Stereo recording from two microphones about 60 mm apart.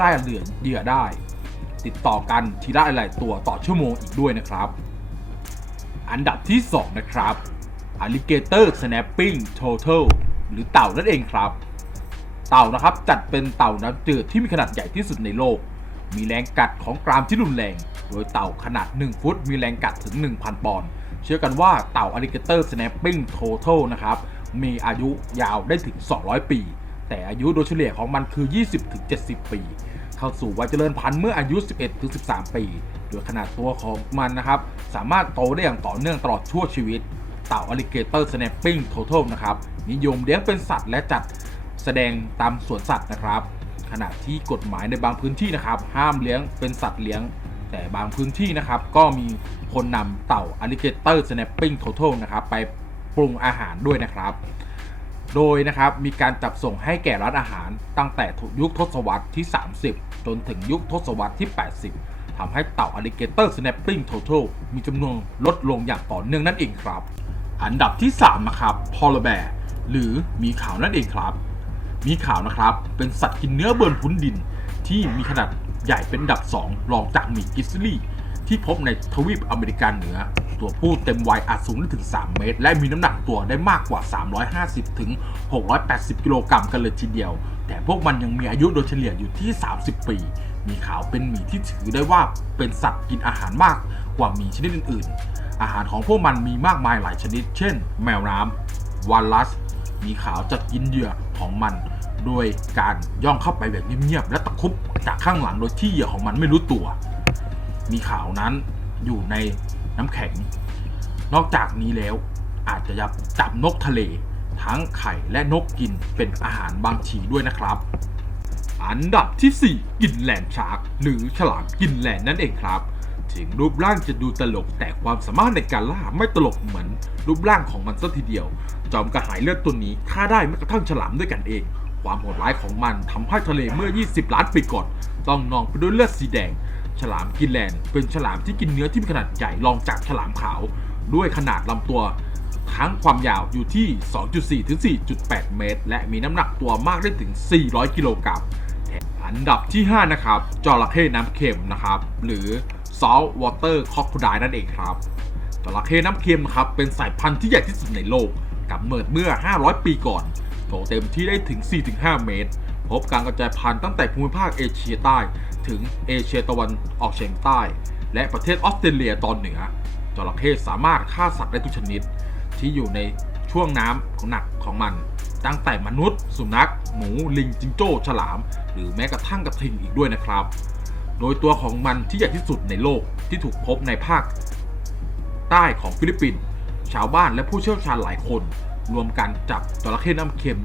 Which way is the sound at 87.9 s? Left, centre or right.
Centre.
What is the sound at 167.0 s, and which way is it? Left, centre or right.
Speech, centre.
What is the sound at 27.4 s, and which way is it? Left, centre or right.
Speech, centre.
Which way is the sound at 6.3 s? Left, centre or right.
Centre.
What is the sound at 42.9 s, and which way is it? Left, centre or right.
Speech, centre.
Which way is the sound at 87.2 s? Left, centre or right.
Centre.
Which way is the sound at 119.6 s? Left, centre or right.
Centre.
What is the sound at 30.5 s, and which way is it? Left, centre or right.
Speech, centre.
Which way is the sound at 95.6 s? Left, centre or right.
Centre.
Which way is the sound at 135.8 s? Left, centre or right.
Centre.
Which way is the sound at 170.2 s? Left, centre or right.
Centre.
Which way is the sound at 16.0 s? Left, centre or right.
Centre.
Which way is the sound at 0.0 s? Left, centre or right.
Centre.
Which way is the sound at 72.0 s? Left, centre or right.
Centre.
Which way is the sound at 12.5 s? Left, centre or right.
Centre.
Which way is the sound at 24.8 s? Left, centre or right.
Centre.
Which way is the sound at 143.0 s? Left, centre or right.
Centre.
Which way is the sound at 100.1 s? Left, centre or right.
Centre.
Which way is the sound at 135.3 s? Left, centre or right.
Centre.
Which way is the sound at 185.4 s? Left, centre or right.
Centre.